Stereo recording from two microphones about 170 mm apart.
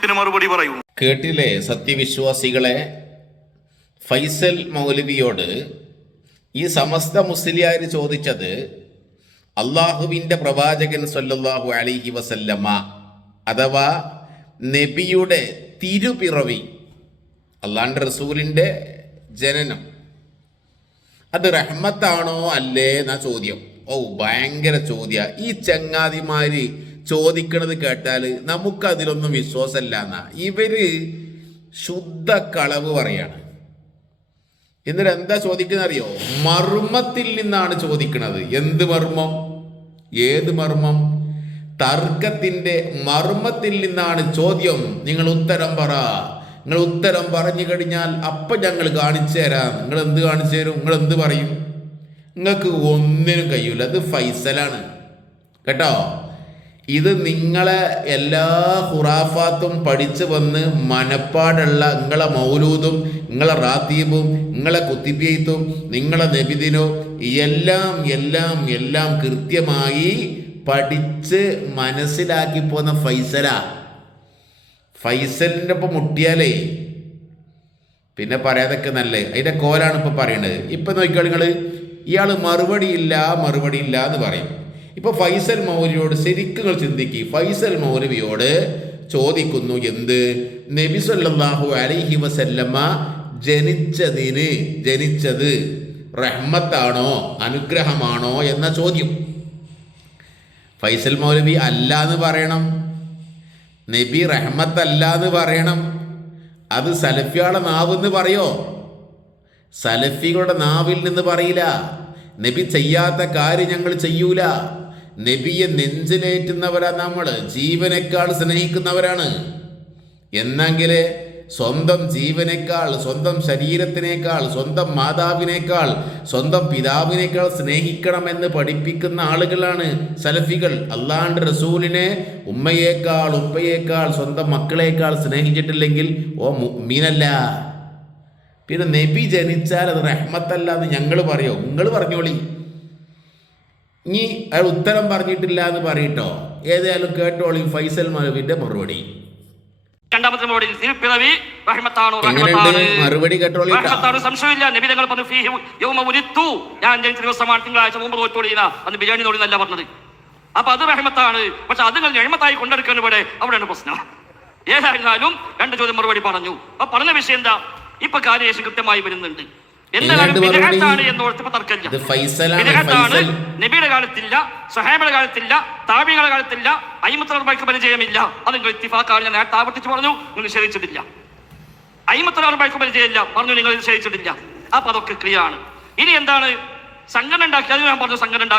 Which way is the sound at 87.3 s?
Centre (ahead or behind).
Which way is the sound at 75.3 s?
20° right (ahead or behind).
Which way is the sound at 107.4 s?
25° right (ahead or behind).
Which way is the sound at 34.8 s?
20° right (ahead or behind).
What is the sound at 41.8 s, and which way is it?
A man's voice, 25° right (ahead or behind).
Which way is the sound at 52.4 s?
25° right (ahead or behind).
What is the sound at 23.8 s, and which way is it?
A man's voice, 20° right (ahead or behind).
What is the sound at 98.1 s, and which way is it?
A man's voice, centre (ahead or behind).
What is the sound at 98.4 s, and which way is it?
Mantra, 20° right (ahead or behind).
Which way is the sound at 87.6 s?
20° right (ahead or behind).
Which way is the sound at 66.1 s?
20° right (ahead or behind).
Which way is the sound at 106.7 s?
25° right (ahead or behind).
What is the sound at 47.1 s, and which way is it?
A man's voice, 25° right (ahead or behind).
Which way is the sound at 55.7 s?
20° right (ahead or behind).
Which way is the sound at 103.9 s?
25° right (ahead or behind).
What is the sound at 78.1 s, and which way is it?
Speech, 20° right (ahead or behind).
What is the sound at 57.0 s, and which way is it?
A man's voice, 25° right (ahead or behind).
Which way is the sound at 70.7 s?
25° right (ahead or behind).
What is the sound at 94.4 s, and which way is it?
Mantra, 25° right (ahead or behind).